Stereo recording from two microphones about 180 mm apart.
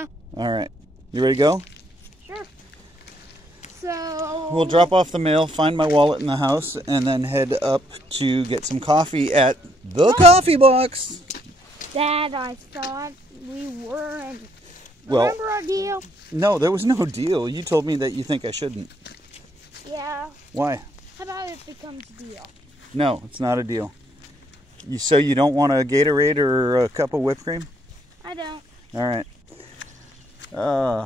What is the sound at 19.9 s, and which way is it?
Speech, 20° right (ahead or behind).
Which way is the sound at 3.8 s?
20° right (ahead or behind).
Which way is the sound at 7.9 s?
30° right (ahead or behind).